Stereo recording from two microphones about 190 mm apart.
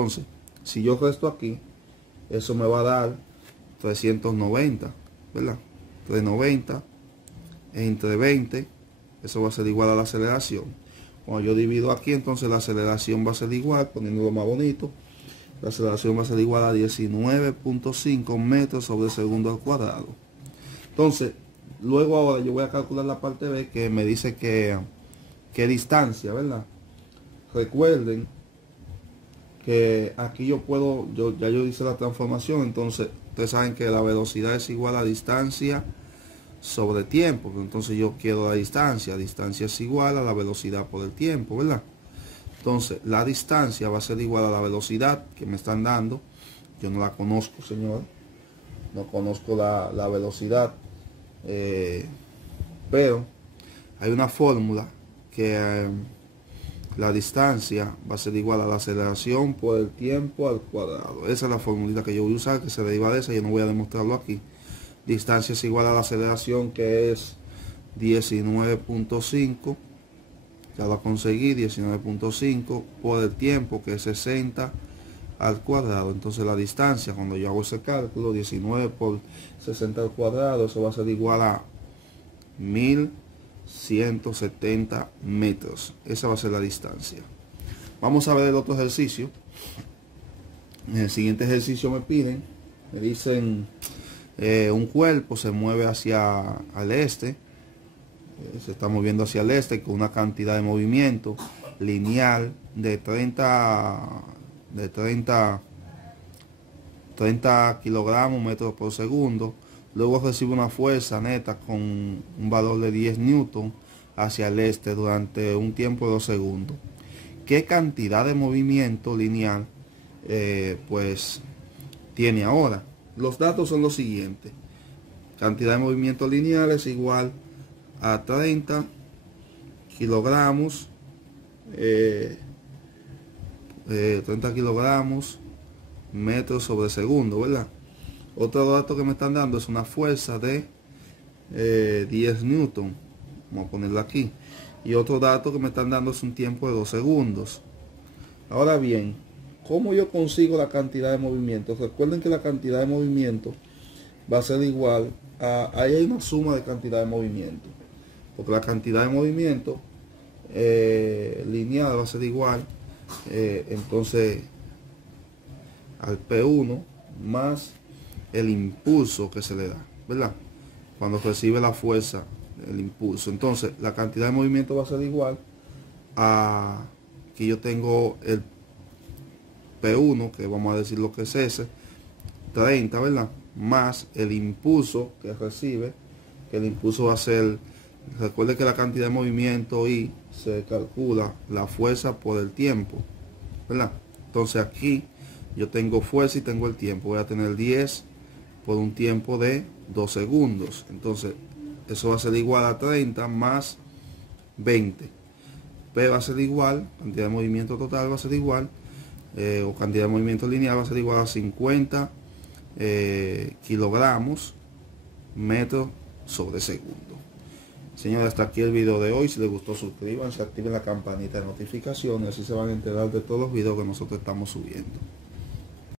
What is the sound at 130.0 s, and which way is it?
Speech, 50° right (ahead or behind).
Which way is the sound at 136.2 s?
55° right (ahead or behind).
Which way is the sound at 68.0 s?
60° right (ahead or behind).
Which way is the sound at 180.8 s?
50° right (ahead or behind).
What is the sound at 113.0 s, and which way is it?
Speech, 45° right (ahead or behind).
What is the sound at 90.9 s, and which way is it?
Speech, 45° right (ahead or behind).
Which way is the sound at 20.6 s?
40° right (ahead or behind).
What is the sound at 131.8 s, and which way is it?
Speech, 45° right (ahead or behind).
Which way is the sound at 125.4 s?
55° right (ahead or behind).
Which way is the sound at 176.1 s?
50° right (ahead or behind).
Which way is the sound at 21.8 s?
35° right (ahead or behind).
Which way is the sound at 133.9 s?
55° right (ahead or behind).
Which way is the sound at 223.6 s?
55° right (ahead or behind).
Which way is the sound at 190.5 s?
45° right (ahead or behind).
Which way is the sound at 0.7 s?
45° right (ahead or behind).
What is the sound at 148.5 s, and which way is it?
Speech, 40° right (ahead or behind).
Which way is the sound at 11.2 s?
35° right (ahead or behind).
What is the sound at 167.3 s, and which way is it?
Speech, 40° right (ahead or behind).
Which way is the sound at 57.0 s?
50° right (ahead or behind).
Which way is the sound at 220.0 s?
35° right (ahead or behind).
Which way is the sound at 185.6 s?
40° right (ahead or behind).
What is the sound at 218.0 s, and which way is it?
Speech, 55° right (ahead or behind).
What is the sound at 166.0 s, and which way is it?
Speech, 55° right (ahead or behind).